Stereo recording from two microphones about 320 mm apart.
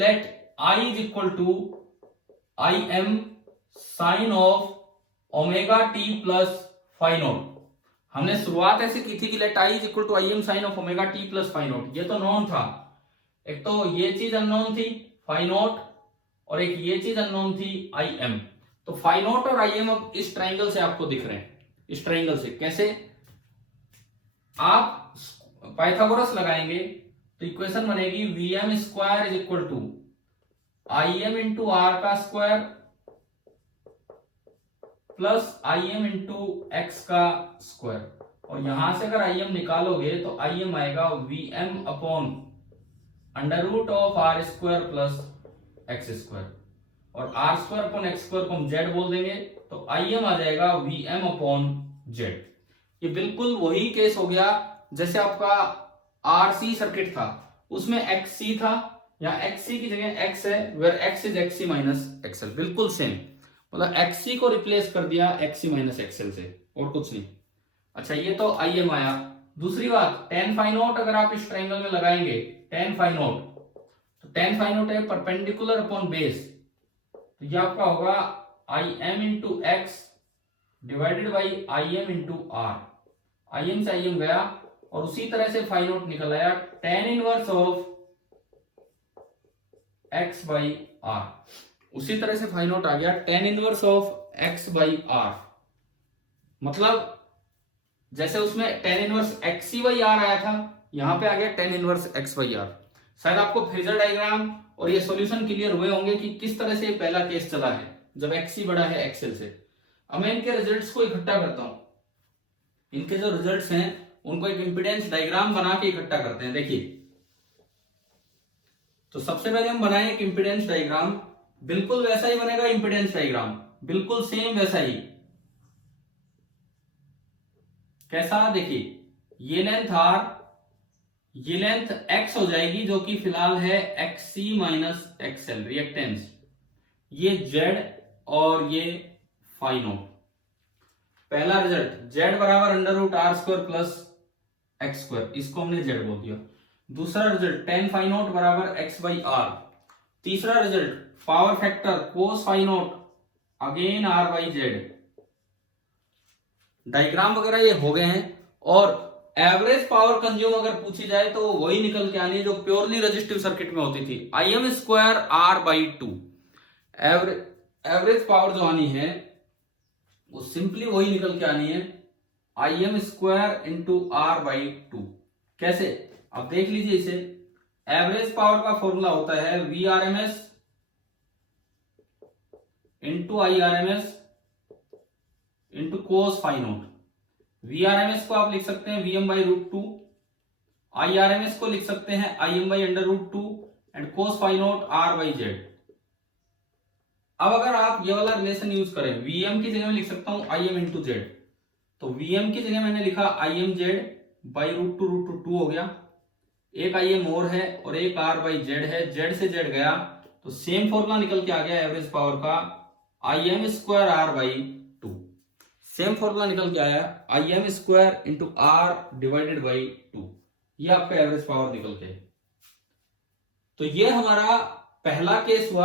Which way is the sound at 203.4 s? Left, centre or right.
Centre.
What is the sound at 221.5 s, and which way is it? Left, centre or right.
Speech, right.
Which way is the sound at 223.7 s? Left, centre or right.
Centre.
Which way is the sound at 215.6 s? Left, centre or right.
Centre.